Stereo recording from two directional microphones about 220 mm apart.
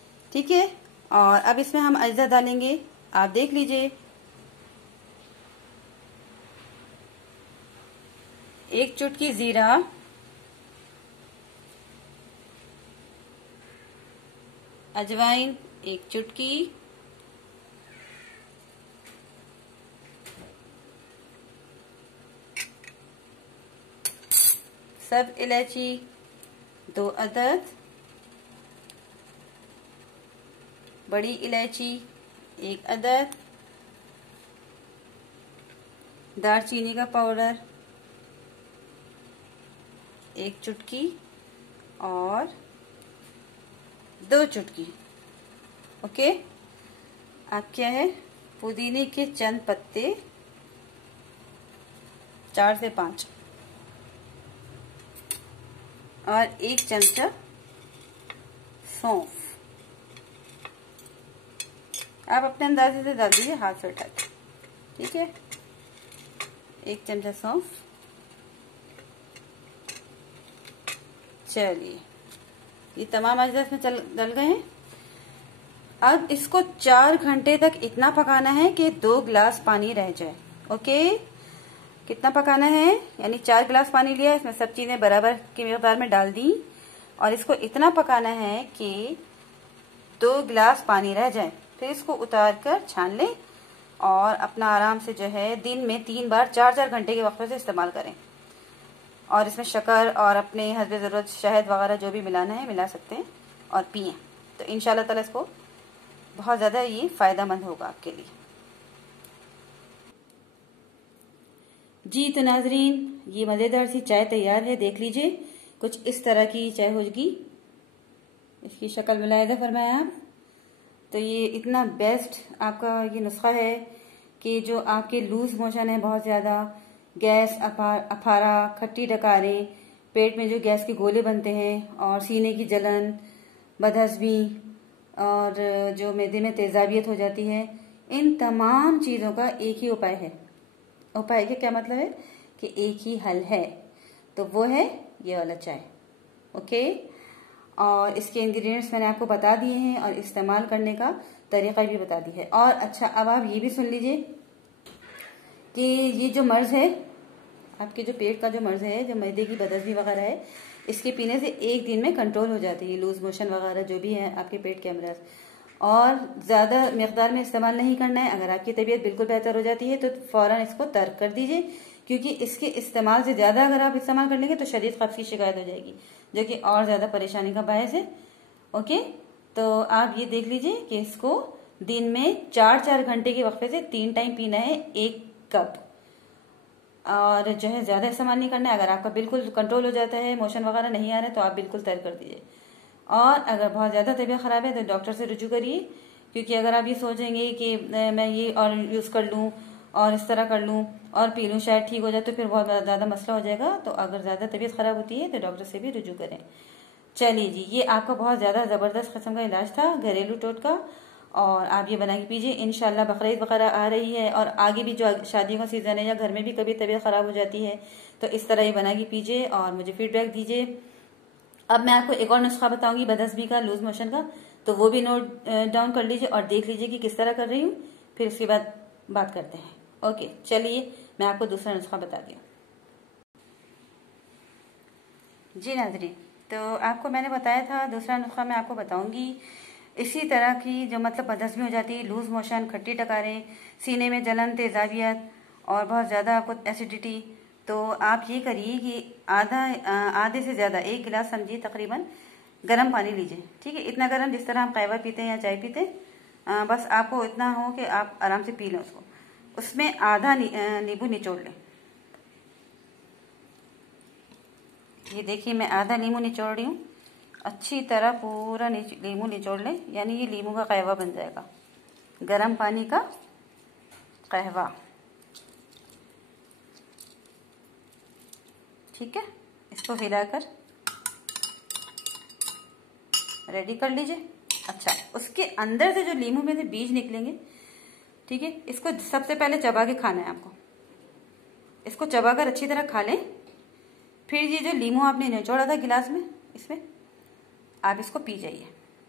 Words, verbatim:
ठीक है। और अब इसमें हम अजज़ा डालेंगे, आप देख लीजिए। एक चुटकी जीरा, अजवाइन एक चुटकी, सब इलायची दो अदद, बड़ी इलायची एक अदद, दालचीनी का पाउडर एक चुटकी और दो चुटकी। ओके। अब क्या है, पुदीने के चंद पत्ते, चार से पांच, और एक चमचा सौंफ। आप अपने अंदाजे से डाल दीजिए, हाथ से उठा के। ठीक है। एक चमचा सौंफ। चलिए, ये तमाम अज्जा इसमें चल डल गए हैं। अब इसको चार घंटे तक इतना पकाना है कि दो गिलास पानी रह जाए। ओके। कितना पकाना है, यानी चार गिलास पानी लिया, इसमें सब चीजें बराबर की मिकदार में डाल दी, और इसको इतना पकाना है कि दो गिलास पानी रह जाए। फिर इसको उतार कर छान लें और अपना आराम से जो है दिन में तीन बार चार चार घंटे के वक्त से इस्तेमाल करें। और इसमें शक्कर और अपने हस्बे ज़रूरत शहद वगैरह जो भी मिलाना है मिला सकते हैं और पिएं। तो इंशाल्लाह ताला इसको बहुत ज़्यादा ये फ़ायदेमंद होगा आपके लिए। जी तो नाजरीन, ये मज़ेदार सी चाय तैयार है, देख लीजिए। कुछ इस तरह की चाय होगी, इसकी शक्ल मुलाहिज़ा फरमाया आप। तो ये इतना बेस्ट आपका ये नुस्खा है कि जो आपके लूज मोशन है, बहुत ज़्यादा गैस, अफारा, खट्टी डकारें, पेट में जो गैस के गोले बनते हैं, और सीने की जलन, बदहज़मी, और जो मैदे में तेजाबियत हो जाती है, इन तमाम चीज़ों का एक ही उपाय है। उपाय का क्या मतलब है कि एक ही हल है, तो वो है ये वाला चाय। ओके। और इसके इंग्रेडिएंट्स मैंने आपको बता दिए हैं और इस्तेमाल करने का तरीका भी बता दी है। और अच्छा, अब आप ये भी सुन लीजिए कि ये जो मर्ज है, आपके जो पेट का जो मर्ज है, जो मैदे की बदहज़मी वगैरह है, इसके पीने से एक दिन में कंट्रोल हो जाती है, लूज मोशन वगैरह जो भी है आपके पेट के अमराज। और ज़्यादा मिकदार में इस्तेमाल नहीं करना है। अगर आपकी तबीयत बिल्कुल बेहतर हो जाती है तो फौरन इसको तर्क कर दीजिए, क्योंकि इसके इस्तेमाल से ज़्यादा अगर आप इस्तेमाल कर लेंगे तो शदीद कब्ज़ की शिकायत हो जाएगी, जो कि और ज़्यादा परेशानी का बायस है। ओके। तो आप ये देख लीजिए कि इसको दिन में चार चार घंटे के वक्फे से तीन टाइम पीना है, एक कप, और जो है ज़्यादा इस्तेमाल नहीं करना है। अगर आपका बिल्कुल कंट्रोल हो जाता है, मोशन वगैरह नहीं आ रहा है, तो आप बिल्कुल तर्क कर दीजिए। और अगर बहुत ज़्यादा तबीयत ख़राब है तो डॉक्टर से रुजू करिए, क्योंकि अगर आप ये सोचेंगे कि मैं ये और यूज़ कर लूँ और इस तरह कर लूँ और पी लूँ शायद ठीक हो जाए, तो फिर बहुत ज़्यादा मसला हो जाएगा। तो अगर ज़्यादा तबीयत ख़राब होती है तो डॉक्टर से भी रुजू करें। चलिए जी, ये आपका बहुत ज़्यादा ज़बरदस्त किस्म का इलाज था, घरेलू टोटका, और आप ये बना के पीजिए। इंशाल्लाह बकरीद वगैरह आ रही है और आगे भी जो शादियों का सीज़न है या घर में भी कभी तबीयत ख़राब हो जाती है, तो इस तरह ही बना के पीजिए और मुझे फीडबैक दीजिए। अब मैं आपको एक और नुस्खा बताऊंगी बदहज़मी का, लूज मोशन का, तो वो भी नोट डाउन कर लीजिए और देख लीजिए कि किस तरह कर रही हूँ, फिर उसके बाद बात करते हैं। ओके, चलिए मैं आपको दूसरा नुस्खा बता दी। जी नाज़रीन, तो आपको मैंने बताया था दूसरा नुस्खा मैं आपको बताऊंगी। इसी तरह की जो मतलब बदहज़मी हो जाती है, लूज मोशन, खट्टी टकारें, सीने में जलन, तेजाबियत और बहुत ज़्यादा आपको एसिडिटी, तो आप ये करिए कि आधा आधे से ज़्यादा एक गिलास समझिए तकरीबन गर्म पानी लीजिए। ठीक है, इतना गर्म जिस तरह हम कहवा पीते हैं या चाय पीते हैं, बस आपको इतना हो कि आप आराम से पी लें उसको। उसमें आधा नींबू निचोड़ लें। ये देखिए मैं आधा नींबू निचोड़ रही हूँ, अच्छी तरह पूरा नींबू निचोड़ लें, यानी ये नींबू का कहवा बन जाएगा, गर्म पानी का कहवा। ठीक है, इसको हिलाकर रेडी कर लीजिए। अच्छा, उसके अंदर से जो नींबू में से बीज निकलेंगे, ठीक है, इसको सबसे पहले चबा के खाना है आपको। इसको चबाकर अच्छी तरह खा लें। फिर ये जो नींबू आपने निचोड़ा था गिलास में, इसमें आप इसको पी जाइए।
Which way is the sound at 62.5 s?
15° left (ahead or behind).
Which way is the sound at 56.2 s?
15° left (ahead or behind).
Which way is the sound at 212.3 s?
10° left (ahead or behind).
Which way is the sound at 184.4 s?
15° left (ahead or behind).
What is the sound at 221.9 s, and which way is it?
A woman's voice, 15° left (ahead or behind).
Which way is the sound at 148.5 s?
20° left (ahead or behind).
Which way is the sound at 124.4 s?
15° left (ahead or behind).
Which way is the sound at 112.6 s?
15° left (ahead or behind).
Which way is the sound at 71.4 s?
15° left (ahead or behind).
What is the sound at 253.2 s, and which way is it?
A woman's voice, 10° right (ahead or behind).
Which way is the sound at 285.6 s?
5° right (ahead or behind).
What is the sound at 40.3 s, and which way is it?
Speech, 15° left (ahead or behind).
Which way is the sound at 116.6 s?
25° left (ahead or behind).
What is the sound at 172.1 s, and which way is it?
A woman's voice, 15° left (ahead or behind).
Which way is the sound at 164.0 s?
15° left (ahead or behind).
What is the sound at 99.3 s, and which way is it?
A woman's voice, 5° right (ahead or behind).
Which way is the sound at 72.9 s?
20° left (ahead or behind).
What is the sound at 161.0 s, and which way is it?
A woman's voice, 20° left (ahead or behind).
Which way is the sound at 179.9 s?
15° left (ahead or behind).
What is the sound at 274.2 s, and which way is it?
Speech, 5° left (ahead or behind).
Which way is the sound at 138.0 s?
15° left (ahead or behind).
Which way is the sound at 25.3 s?
15° left (ahead or behind).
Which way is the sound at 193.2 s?
15° left (ahead or behind).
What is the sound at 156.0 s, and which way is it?
A woman's voice, 15° left (ahead or behind).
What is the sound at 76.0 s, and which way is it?
A woman's voice, 20° left (ahead or behind).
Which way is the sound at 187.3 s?
15° left (ahead or behind).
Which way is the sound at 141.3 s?
15° left (ahead or behind).